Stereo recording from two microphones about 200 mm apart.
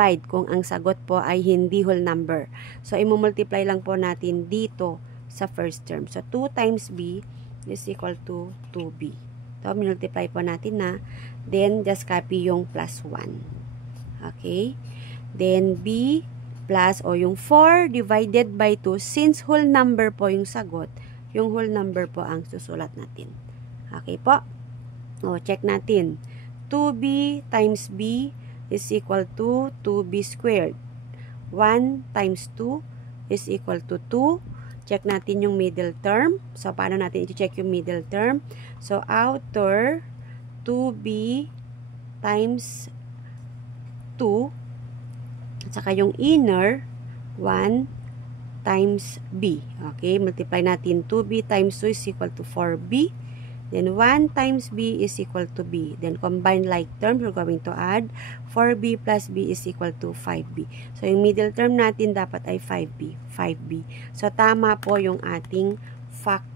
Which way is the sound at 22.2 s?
45° right (ahead or behind).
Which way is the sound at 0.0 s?
45° right (ahead or behind).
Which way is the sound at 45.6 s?
40° right (ahead or behind).